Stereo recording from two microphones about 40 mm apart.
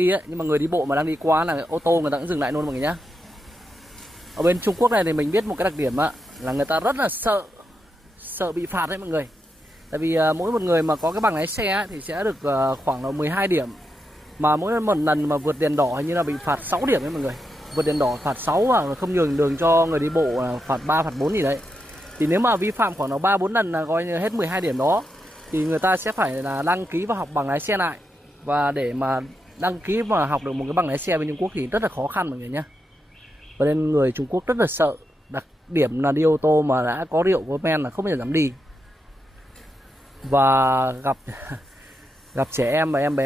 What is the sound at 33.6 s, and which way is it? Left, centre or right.
Speech, right.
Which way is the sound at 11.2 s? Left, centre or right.
Right.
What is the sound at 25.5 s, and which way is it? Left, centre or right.
Speech, right.